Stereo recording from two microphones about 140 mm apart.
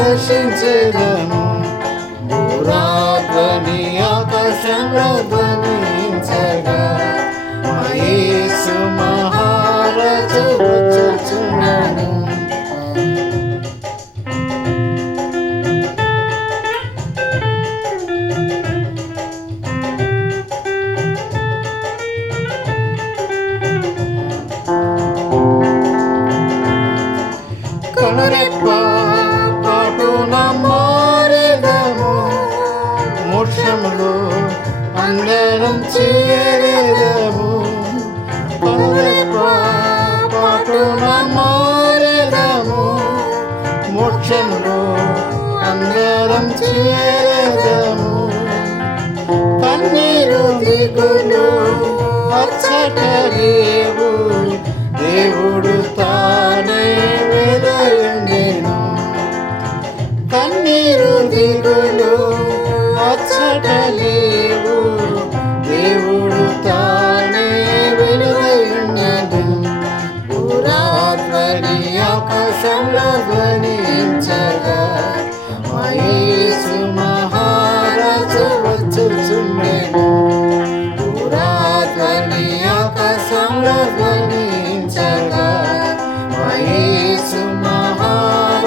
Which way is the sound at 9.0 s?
10° right (ahead or behind).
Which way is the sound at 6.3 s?
25° right (ahead or behind).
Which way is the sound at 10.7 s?
5° right (ahead or behind).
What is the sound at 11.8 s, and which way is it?
Music, 30° right (ahead or behind).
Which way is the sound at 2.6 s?
35° right (ahead or behind).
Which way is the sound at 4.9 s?
15° right (ahead or behind).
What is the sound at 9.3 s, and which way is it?
Music, 30° right (ahead or behind).